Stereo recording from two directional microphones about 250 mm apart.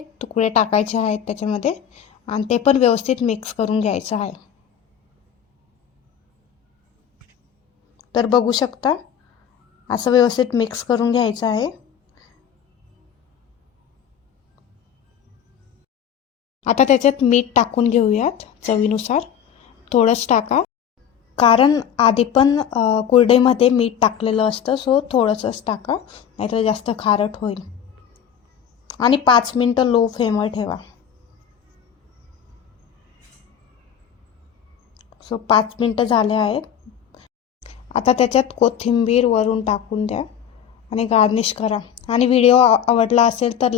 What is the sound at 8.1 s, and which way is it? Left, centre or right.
A woman's voice, centre.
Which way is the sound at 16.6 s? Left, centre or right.
Left.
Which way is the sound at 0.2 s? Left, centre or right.
Left.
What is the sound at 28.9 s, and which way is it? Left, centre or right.
Speech, centre.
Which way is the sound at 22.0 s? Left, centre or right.
Left.